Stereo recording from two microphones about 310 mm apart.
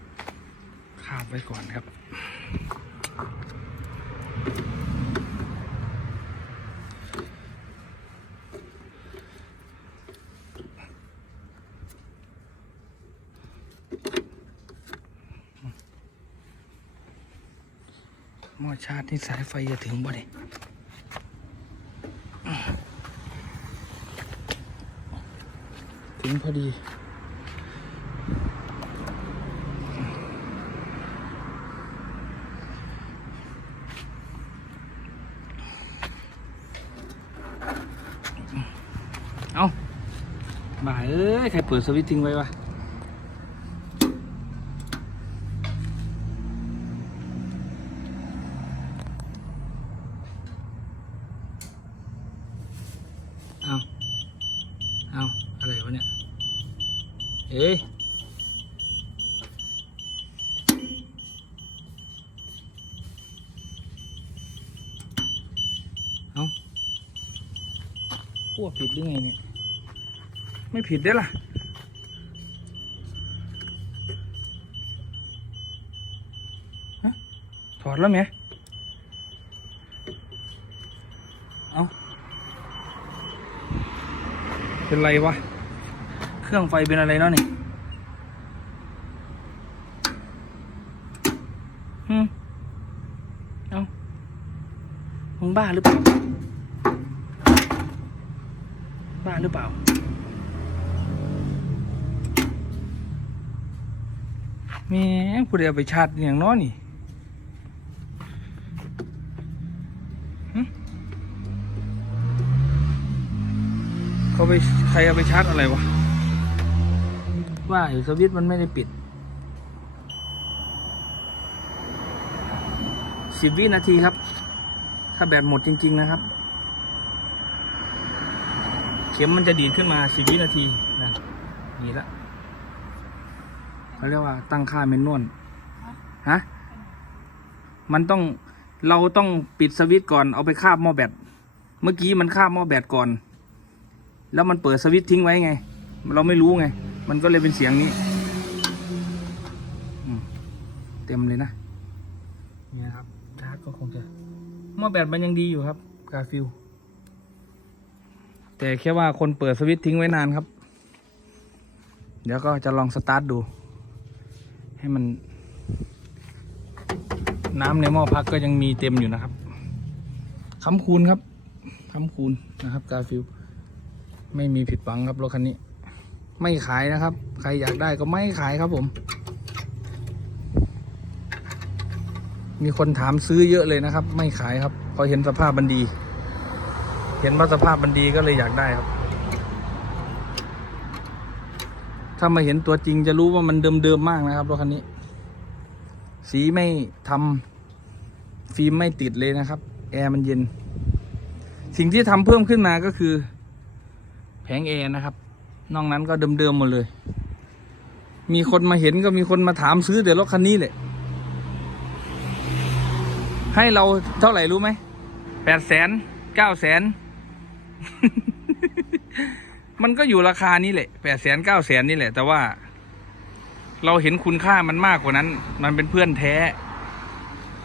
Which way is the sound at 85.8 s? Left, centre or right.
Centre.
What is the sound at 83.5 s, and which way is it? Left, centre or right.
Vehicle, centre.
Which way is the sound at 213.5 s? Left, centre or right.
Centre.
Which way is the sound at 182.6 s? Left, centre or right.
Centre.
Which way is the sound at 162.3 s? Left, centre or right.
Centre.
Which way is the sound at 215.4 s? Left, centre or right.
Centre.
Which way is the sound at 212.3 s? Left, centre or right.
Left.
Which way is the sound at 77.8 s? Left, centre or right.
Centre.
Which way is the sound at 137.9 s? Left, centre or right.
Centre.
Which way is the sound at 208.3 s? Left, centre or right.
Centre.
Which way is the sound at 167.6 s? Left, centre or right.
Centre.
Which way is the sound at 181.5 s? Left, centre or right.
Centre.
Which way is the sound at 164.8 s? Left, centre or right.
Centre.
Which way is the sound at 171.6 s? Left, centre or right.
Right.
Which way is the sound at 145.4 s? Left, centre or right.
Centre.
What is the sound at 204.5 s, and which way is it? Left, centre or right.
Speech, centre.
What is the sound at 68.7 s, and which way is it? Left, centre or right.
Speech, centre.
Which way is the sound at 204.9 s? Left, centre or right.
Centre.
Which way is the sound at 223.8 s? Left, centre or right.
Centre.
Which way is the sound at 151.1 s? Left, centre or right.
Centre.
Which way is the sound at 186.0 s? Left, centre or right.
Centre.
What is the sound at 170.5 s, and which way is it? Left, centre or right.
Speech, right.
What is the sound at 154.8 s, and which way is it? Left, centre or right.
A man's voice, centre.